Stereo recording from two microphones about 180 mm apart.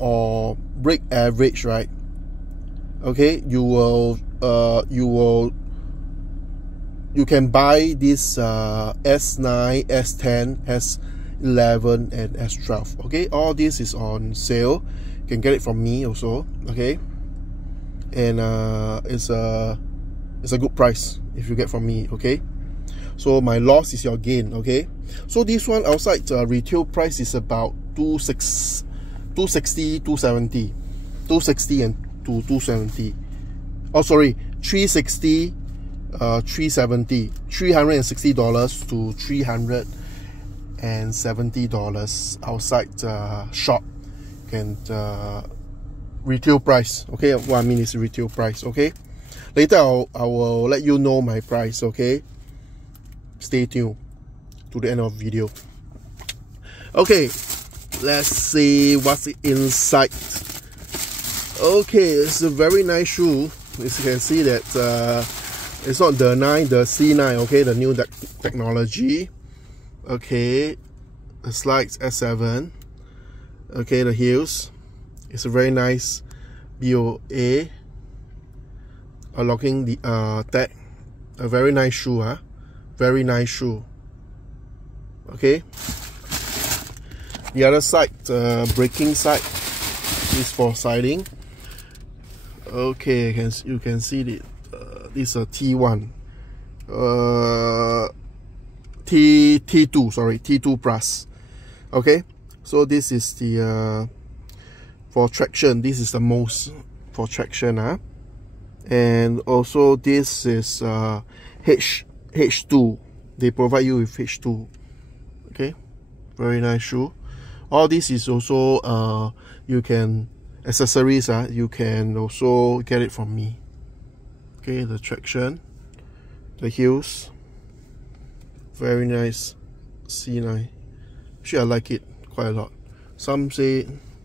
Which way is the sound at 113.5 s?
5° left (ahead or behind).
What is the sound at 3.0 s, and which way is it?
Speech, 5° right (ahead or behind).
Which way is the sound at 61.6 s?
10° right (ahead or behind).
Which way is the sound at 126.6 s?
5° right (ahead or behind).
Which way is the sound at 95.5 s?
20° right (ahead or behind).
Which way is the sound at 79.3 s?
10° right (ahead or behind).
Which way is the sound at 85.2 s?
5° right (ahead or behind).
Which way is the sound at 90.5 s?
5° left (ahead or behind).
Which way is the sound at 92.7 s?
Centre (ahead or behind).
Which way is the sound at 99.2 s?
10° right (ahead or behind).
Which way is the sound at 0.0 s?
5° right (ahead or behind).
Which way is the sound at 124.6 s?
10° right (ahead or behind).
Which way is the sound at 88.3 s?
5° right (ahead or behind).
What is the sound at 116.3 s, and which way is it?
Speech, centre (ahead or behind).